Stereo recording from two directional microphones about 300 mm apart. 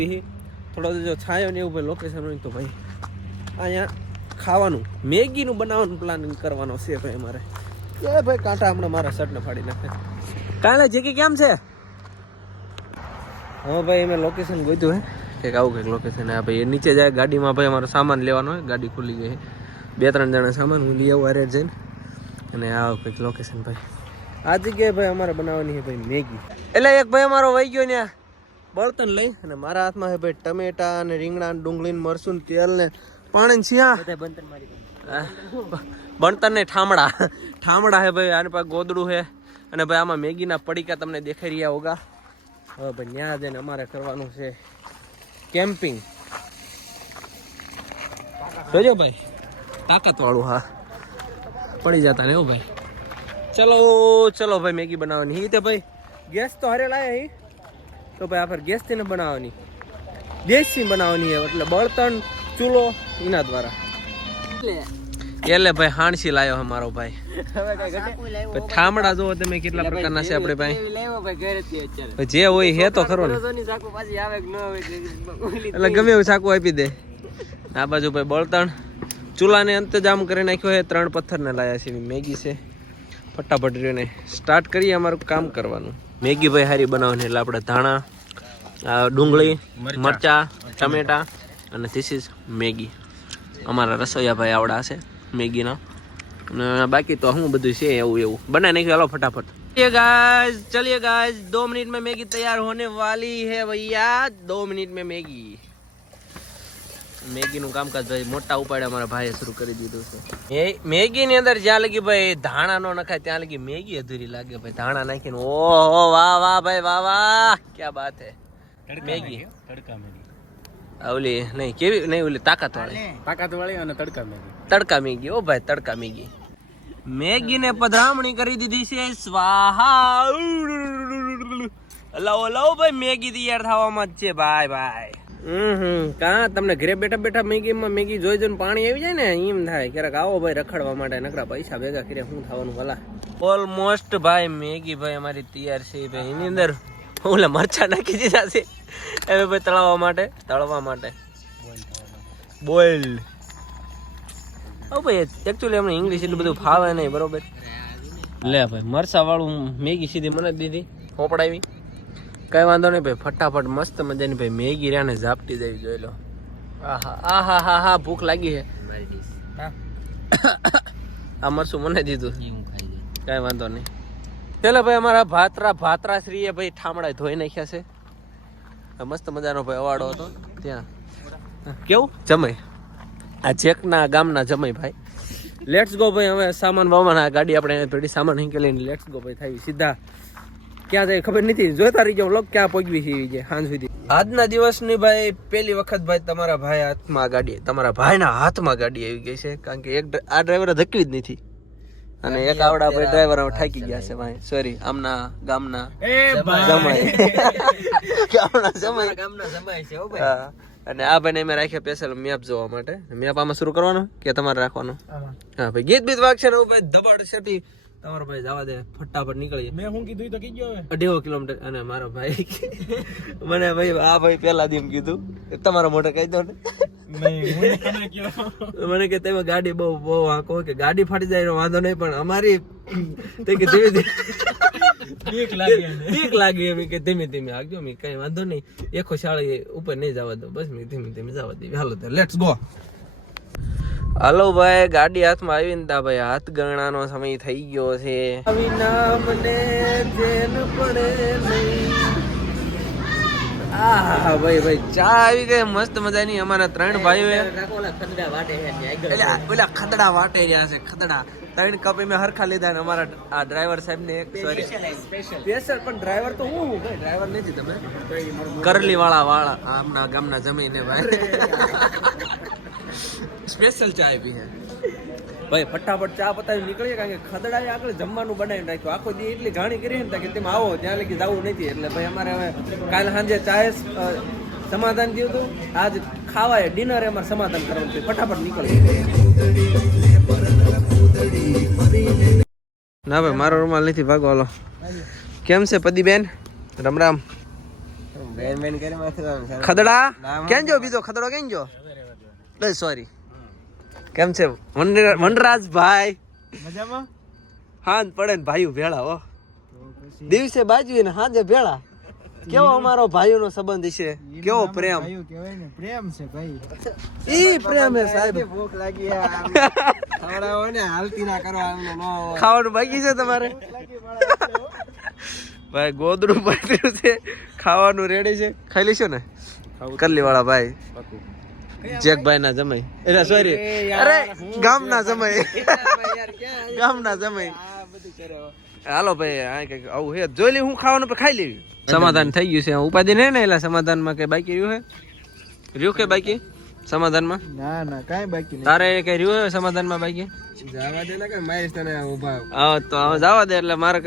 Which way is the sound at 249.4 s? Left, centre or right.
Centre.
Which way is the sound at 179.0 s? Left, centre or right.
Centre.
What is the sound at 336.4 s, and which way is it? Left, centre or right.
Speech, centre.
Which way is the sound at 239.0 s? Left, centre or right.
Centre.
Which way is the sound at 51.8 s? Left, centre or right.
Centre.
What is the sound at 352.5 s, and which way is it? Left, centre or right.
A man's voice, centre.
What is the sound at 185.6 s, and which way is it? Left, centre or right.
Speech, centre.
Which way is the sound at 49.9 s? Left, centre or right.
Centre.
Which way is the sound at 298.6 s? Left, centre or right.
Centre.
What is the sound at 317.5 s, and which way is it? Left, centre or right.
Speech, centre.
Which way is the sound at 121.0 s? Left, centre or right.
Centre.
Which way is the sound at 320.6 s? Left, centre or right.
Centre.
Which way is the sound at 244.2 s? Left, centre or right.
Centre.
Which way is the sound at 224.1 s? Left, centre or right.
Left.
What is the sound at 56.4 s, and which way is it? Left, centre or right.
Speech, left.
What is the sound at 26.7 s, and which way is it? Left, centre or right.
Speech, centre.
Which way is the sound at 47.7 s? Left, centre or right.
Left.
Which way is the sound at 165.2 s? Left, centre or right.
Centre.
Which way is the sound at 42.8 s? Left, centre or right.
Centre.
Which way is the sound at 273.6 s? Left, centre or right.
Centre.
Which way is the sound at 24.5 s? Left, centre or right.
Centre.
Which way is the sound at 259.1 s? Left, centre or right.
Centre.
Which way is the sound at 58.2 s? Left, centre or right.
Centre.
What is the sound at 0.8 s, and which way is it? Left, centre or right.
Speech, centre.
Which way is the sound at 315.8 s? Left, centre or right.
Centre.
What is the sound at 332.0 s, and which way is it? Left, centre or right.
A man's voice, centre.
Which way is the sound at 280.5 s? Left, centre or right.
Centre.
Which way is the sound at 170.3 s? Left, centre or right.
Centre.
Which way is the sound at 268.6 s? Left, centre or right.
Centre.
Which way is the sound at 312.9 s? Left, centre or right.
Centre.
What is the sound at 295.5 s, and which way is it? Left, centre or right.
A man's voice, centre.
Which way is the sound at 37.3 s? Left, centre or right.
Centre.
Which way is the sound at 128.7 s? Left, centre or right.
Centre.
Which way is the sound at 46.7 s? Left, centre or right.
Left.